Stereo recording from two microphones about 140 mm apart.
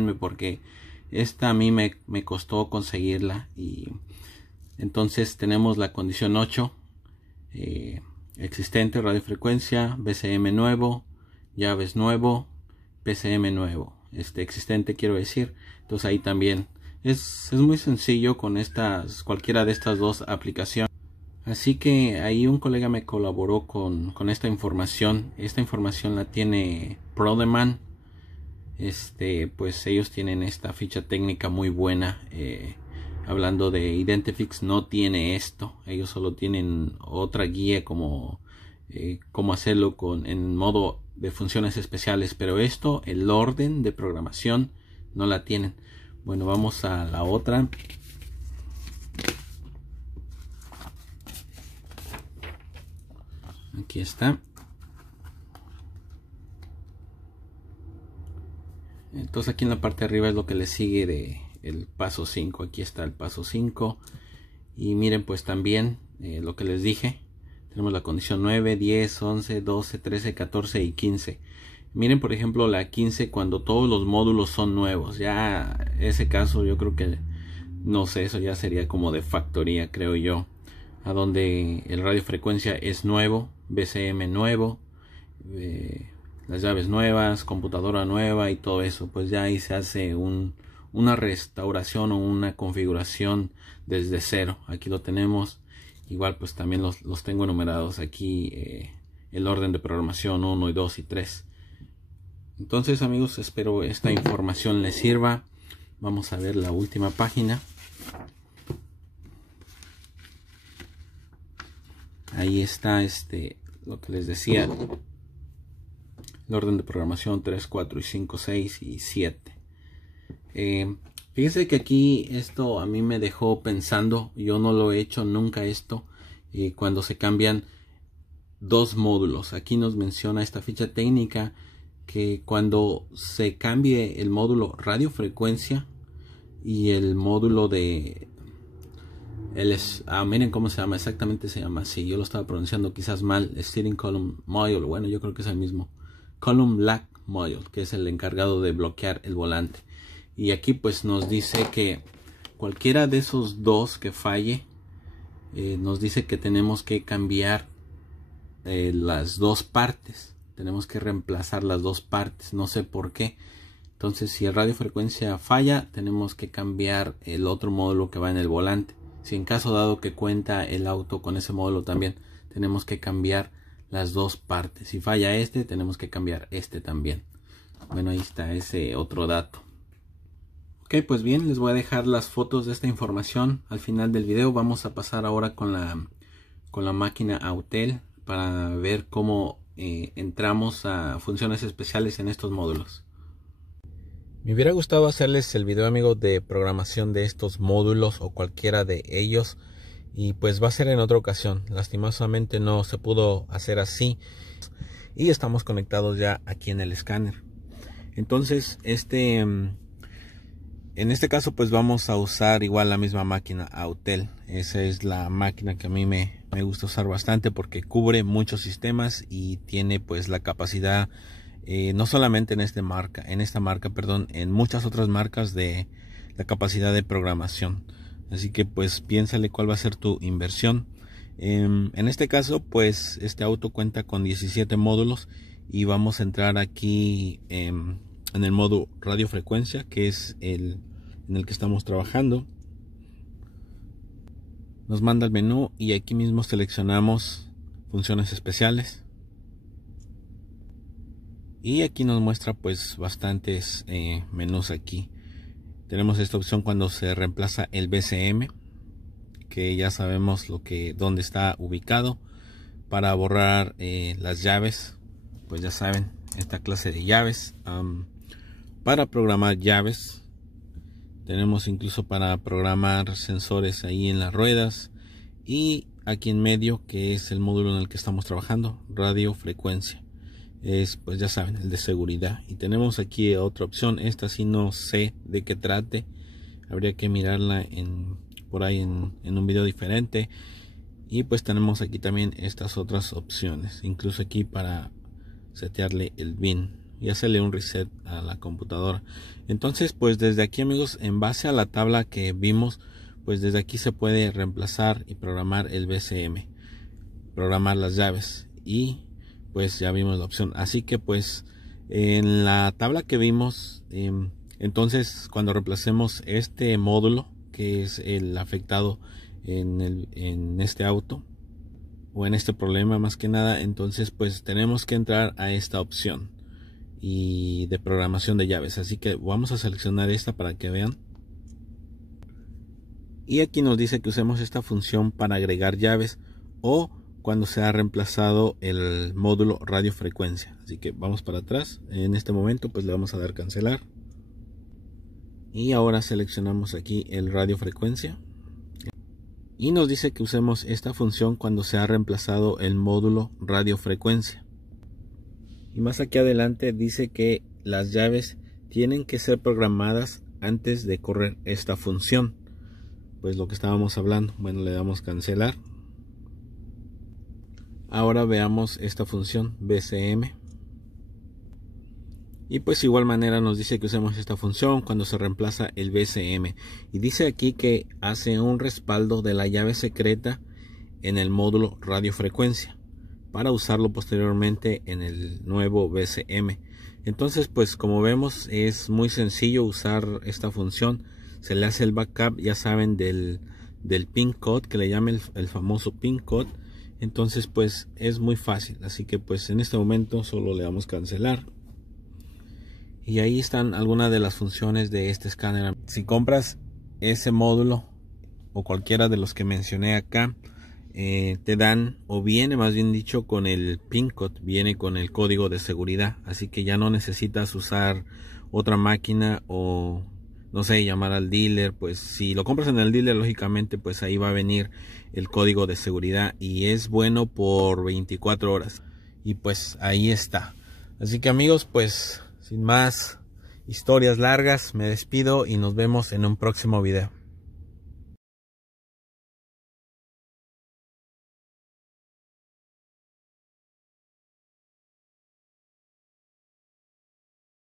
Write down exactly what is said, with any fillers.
porque esta a mí me, me costó conseguirla. Y entonces tenemos la condición ocho eh, existente, radiofrecuencia, B C M nuevo, llaves nuevo, P C M nuevo, este existente quiero decir. Entonces ahí también es, es muy sencillo con estas, cualquiera de estas dos aplicaciones. Así que ahí un colega me colaboró con, con esta información. Esta información la tiene Prodeman. Este, pues ellos tienen esta ficha técnica muy buena. Eh, hablando de Identifix, no tiene esto. Ellos solo tienen otra guía como eh, cómo hacerlo con en modo de funciones especiales. Pero esto, el orden de programación, no la tienen. Bueno, vamos a la otra. Aquí está. Entonces aquí en la parte de arriba es lo que le sigue de el paso cinco. Aquí está el paso cinco. Y miren, pues también eh, lo que les dije. Tenemos la condición nueve, diez, once, doce, trece, catorce y quince. Miren, por ejemplo, la quince, cuando todos los módulos son nuevos. Ya ese caso yo creo que, no sé, eso ya sería como de factoría, creo yo. A donde el radiofrecuencia es nuevo, B C M nuevo, eh, las llaves nuevas, computadora nueva y todo eso. Pues ya ahí se hace un, una restauración o una configuración desde cero. Aquí lo tenemos. Igual pues también los, los tengo enumerados aquí, eh, el orden de programación uno y dos y tres. Entonces amigos, espero esta información les sirva. Vamos a ver la última página. Ahí está este lo que les decía, el orden de programación tres, cuatro y cinco, seis y siete. Eh, fíjense que aquí esto a mí me dejó pensando. Yo no lo he hecho nunca esto. Eh, cuando se cambian dos módulos, aquí nos menciona esta ficha técnica que cuando se cambie el módulo radiofrecuencia y el módulo de el es, ah, miren cómo se llama, exactamente se llama así, yo lo estaba pronunciando quizás mal, Steering Column Module, bueno yo creo que es el mismo, Column Lock Module, que es el encargado de bloquear el volante. Y aquí pues nos dice que cualquiera de esos dos que falle, eh, nos dice que tenemos que cambiar eh, las dos partes, tenemos que reemplazar las dos partes, no sé por qué. Entonces si el radiofrecuencia falla, tenemos que cambiar el otro módulo que va en el volante. Si en caso dado que cuenta el auto con ese módulo también, tenemos que cambiar las dos partes. Si falla este, tenemos que cambiar este también. Bueno, ahí está ese otro dato. Ok, pues bien, les voy a dejar las fotos de esta información al final del video. Vamos a pasar ahora con la, con la máquina Autel para ver cómo eh, entramos a funciones especiales en estos módulos. Me hubiera gustado hacerles el video, amigos, de programación de estos módulos o cualquiera de ellos, y pues va a ser en otra ocasión. Lastimosamente no se pudo hacer así y estamos conectados ya aquí en el escáner. Entonces este en este caso pues vamos a usar igual la misma máquina Autel. Esa es la máquina que a mí me, me gusta usar bastante porque cubre muchos sistemas y tiene pues la capacidad Eh, no solamente en este marca, en esta marca, perdón, en muchas otras marcas de la capacidad de programación. Así que pues piénsale cuál va a ser tu inversión. Eh, en este caso pues este auto cuenta con diecisiete módulos y vamos a entrar aquí eh, en el modo radiofrecuencia, que es el en el que estamos trabajando. Nos manda el menú y aquí mismo seleccionamos funciones especiales. Y aquí nos muestra pues bastantes eh, menús aquí. Tenemos esta opción cuando se reemplaza el B C M, que ya sabemos lo que dónde está ubicado. Para borrar eh, las llaves, pues ya saben, esta clase de llaves. Um, para programar llaves, tenemos incluso para programar sensores ahí en las ruedas. Y aquí en medio, que es el módulo en el que estamos trabajando, radiofrecuencia. Es, pues ya saben, el de seguridad. Y tenemos aquí otra opción. Esta sí no sé de qué trate. Habría que mirarla en, por ahí en, en un video diferente. Y pues tenemos aquí también estas otras opciones. Incluso aquí para setearle el B I N y hacerle un reset a la computadora. Entonces pues desde aquí, amigos, en base a la tabla que vimos, pues desde aquí se puede reemplazar y programar el B C M. Programar las llaves. Y pues ya vimos la opción. Así que pues en la tabla que vimos, eh, entonces cuando reemplacemos este módulo, que es el afectado en, el, en este auto o en este problema más que nada, entonces pues tenemos que entrar a esta opción y de programación de llaves. Así que vamos a seleccionar esta para que vean. Y aquí nos dice que usemos esta función para agregar llaves o cuando se ha reemplazado el módulo radiofrecuencia. Así que vamos para atrás. En este momento pues le vamos a dar cancelar. Y ahora seleccionamos aquí el radiofrecuencia. Y nos dice que usemos esta función cuando se ha reemplazado el módulo radiofrecuencia. Y más aquí adelante dice que las llaves tienen que ser programadas antes de correr esta función. Pues lo que estábamos hablando. Bueno, le damos cancelar. Ahora veamos esta función B C M. Y pues de igual manera nos dice que usemos esta función cuando se reemplaza el B C M. Y dice aquí que hace un respaldo de la llave secreta en el módulo radiofrecuencia para usarlo posteriormente en el nuevo B C M. Entonces pues como vemos es muy sencillo usar esta función. Se le hace el backup, ya saben, del, del pin code, que le llame el, el famoso pin code. Entonces pues es muy fácil. Así que pues en este momento solo le damos cancelar. Y ahí están algunas de las funciones de este escáner. Si compras ese módulo o cualquiera de los que mencioné acá, eh, te dan, o viene más bien dicho, con el pin code, viene con el código de seguridad. Así que ya no necesitas usar otra máquina o no sé, llamar al dealer. Pues si lo compras en el dealer, lógicamente pues ahí va a venir el código de seguridad y es bueno por veinticuatro horas. Y pues ahí está. Así que amigos, pues sin más historias largas, me despido y nos vemos en un próximo video.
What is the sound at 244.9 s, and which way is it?
Speech, 30° left (ahead or behind).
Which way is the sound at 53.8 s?
30° left (ahead or behind).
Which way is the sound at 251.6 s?
30° left (ahead or behind).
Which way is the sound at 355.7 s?
15° left (ahead or behind).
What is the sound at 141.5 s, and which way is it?
Speech, 25° left (ahead or behind).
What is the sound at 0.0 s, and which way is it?
Speech, 10° left (ahead or behind).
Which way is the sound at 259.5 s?
30° left (ahead or behind).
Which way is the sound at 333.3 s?
25° left (ahead or behind).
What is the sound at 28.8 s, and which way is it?
Speech, 10° left (ahead or behind).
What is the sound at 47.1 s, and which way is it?
Speech, 15° left (ahead or behind).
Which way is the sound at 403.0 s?
25° left (ahead or behind).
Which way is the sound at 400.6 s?
40° left (ahead or behind).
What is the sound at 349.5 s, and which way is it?
Speech, 30° left (ahead or behind).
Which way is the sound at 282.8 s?
35° left (ahead or behind).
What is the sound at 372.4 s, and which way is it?
Speech, 30° left (ahead or behind).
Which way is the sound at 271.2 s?
40° left (ahead or behind).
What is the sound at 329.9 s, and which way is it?
Speech, 35° left (ahead or behind).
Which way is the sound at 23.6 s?
10° left (ahead or behind).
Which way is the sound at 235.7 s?
25° left (ahead or behind).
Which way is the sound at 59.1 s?
10° left (ahead or behind).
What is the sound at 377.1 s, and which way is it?
Speech, 25° left (ahead or behind).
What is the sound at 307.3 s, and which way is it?
Speech, 30° left (ahead or behind).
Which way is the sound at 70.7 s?
15° left (ahead or behind).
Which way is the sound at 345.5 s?
25° left (ahead or behind).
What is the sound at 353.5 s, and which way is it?
Speech, 25° left (ahead or behind).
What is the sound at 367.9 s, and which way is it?
Speech, 30° left (ahead or behind).